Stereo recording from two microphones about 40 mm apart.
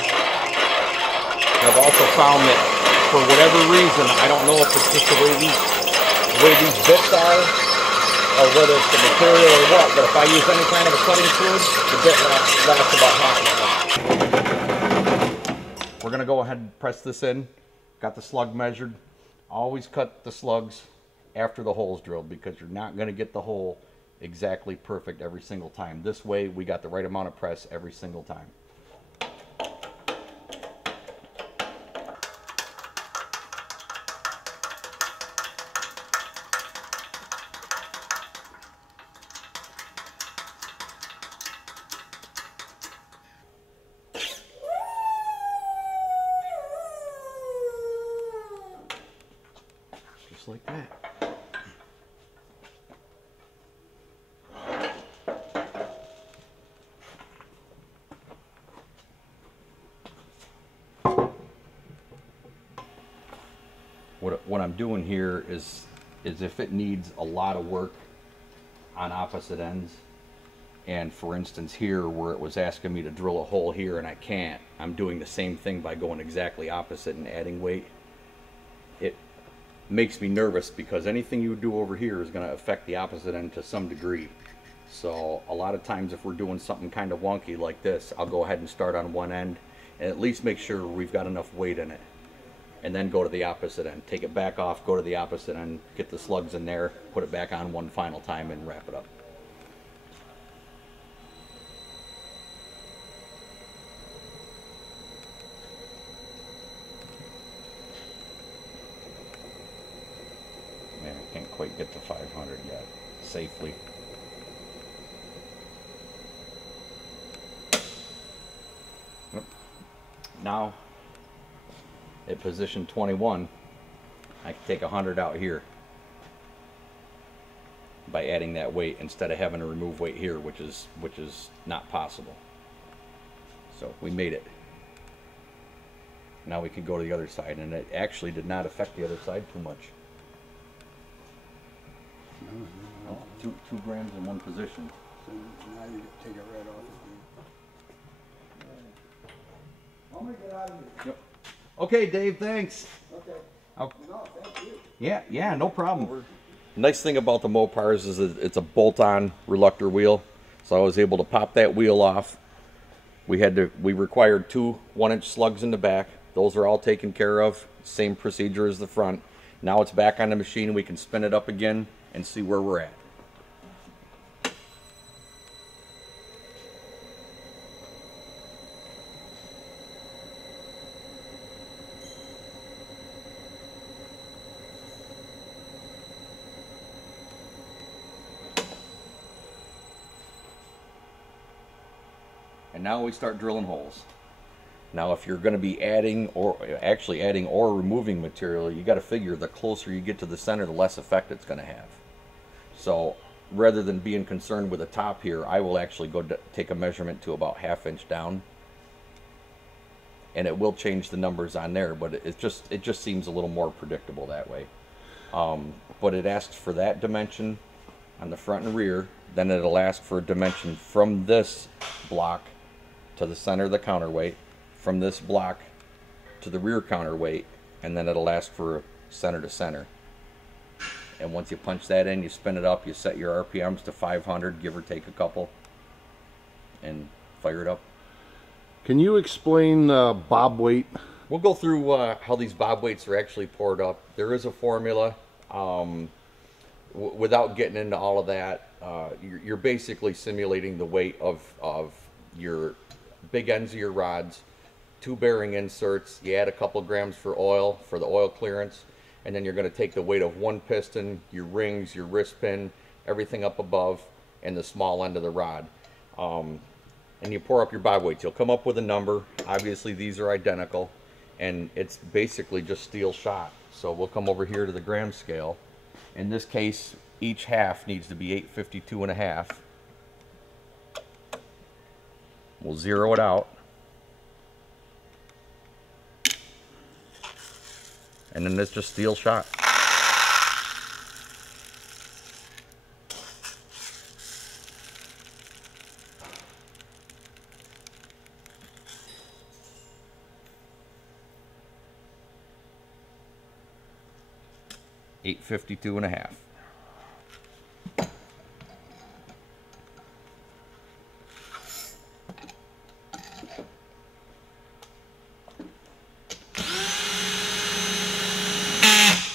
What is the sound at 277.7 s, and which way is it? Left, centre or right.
Speech, centre.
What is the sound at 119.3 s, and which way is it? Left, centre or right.
Speech, centre.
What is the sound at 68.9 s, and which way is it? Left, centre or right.
Speech, centre.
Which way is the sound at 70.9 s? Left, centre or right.
Centre.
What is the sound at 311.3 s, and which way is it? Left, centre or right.
Filing, centre.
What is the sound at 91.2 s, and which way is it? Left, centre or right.
Speech, centre.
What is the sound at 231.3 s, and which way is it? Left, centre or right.
Speech, centre.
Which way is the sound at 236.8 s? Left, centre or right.
Right.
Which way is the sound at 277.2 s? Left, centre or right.
Centre.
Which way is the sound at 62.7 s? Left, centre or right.
Centre.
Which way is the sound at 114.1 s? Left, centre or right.
Centre.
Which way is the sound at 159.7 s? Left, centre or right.
Centre.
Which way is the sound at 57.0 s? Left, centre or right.
Centre.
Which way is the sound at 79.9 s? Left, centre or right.
Centre.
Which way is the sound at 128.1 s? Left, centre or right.
Centre.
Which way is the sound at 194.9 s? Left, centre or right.
Centre.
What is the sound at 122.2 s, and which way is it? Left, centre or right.
Speech, centre.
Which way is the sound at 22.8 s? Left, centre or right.
Centre.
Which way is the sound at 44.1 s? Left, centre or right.
Centre.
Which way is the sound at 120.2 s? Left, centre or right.
Centre.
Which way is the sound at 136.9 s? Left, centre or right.
Centre.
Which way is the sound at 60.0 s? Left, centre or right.
Centre.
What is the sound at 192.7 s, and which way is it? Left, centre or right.
Speech, centre.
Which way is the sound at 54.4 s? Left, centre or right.
Centre.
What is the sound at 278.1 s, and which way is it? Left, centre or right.
Speech, centre.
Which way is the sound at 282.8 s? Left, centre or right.
Centre.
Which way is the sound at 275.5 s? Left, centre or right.
Centre.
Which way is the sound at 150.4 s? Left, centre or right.
Centre.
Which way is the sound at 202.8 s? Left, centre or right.
Centre.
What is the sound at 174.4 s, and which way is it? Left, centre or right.
Tick-tock, centre.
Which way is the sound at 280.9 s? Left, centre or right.
Centre.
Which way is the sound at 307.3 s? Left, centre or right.
Centre.